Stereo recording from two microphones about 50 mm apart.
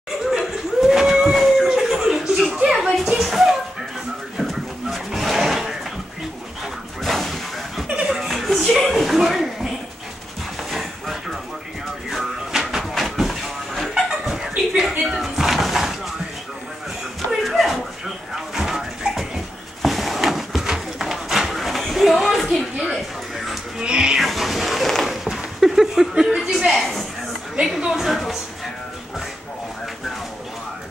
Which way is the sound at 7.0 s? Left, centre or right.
Centre.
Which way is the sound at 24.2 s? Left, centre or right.
Centre.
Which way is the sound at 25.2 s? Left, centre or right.
Centre.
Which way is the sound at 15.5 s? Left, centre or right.
Centre.